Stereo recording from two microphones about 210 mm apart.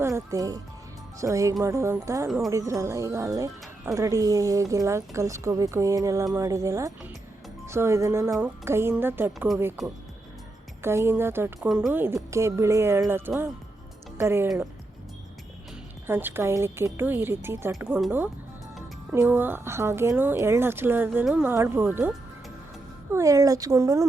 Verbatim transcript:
ಬರುತ್ತೆ. ಸೊ ಹೇಗೆ ಮಾಡೋದು ಅಂತ ನೋಡಿದ್ರಲ್ಲ ಈಗಾಗಲೇ ಆಲ್ರೆಡಿ ಹೇಗೆಲ್ಲ ಕಲಿಸ್ಕೋಬೇಕು ಏನೆಲ್ಲ ಮಾಡಿದೆಲ್ಲ. ಸೊ ಇದನ್ನು ನಾವು ಕೈಯಿಂದ ತಟ್ಕೋಬೇಕು. ಕೈಯಿಂದ ತಟ್ಕೊಂಡು ಇದಕ್ಕೆ ಬಿಳಿ ಎಳ್ಳು ಅಥವಾ ಕರಿ ಎಳ್ಳು ಹಂಚು ಕಾಯಲಿಕ್ಕಿಟ್ಟು ಈ ರೀತಿ ತಟ್ಕೊಂಡು ನೀವು ಹಾಗೇನೂ ಎಳ್ಳು ಹಚ್ಚಲಾರ್ದೂ ಮಾಡ್ಬೋದು, ಎಳ್ಳು ಹಚ್ಕೊಂಡು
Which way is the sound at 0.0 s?
15° right (ahead or behind).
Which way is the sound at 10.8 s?
10° right (ahead or behind).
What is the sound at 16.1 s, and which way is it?
Speech, 10° right (ahead or behind).